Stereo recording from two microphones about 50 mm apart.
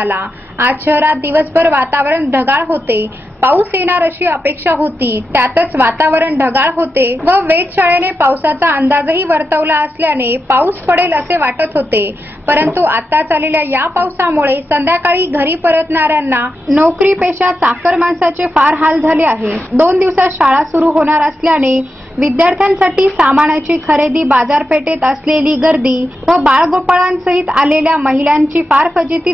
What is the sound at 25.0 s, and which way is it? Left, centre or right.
Speech, centre.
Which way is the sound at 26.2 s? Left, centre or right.
Centre.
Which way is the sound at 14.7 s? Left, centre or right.
Right.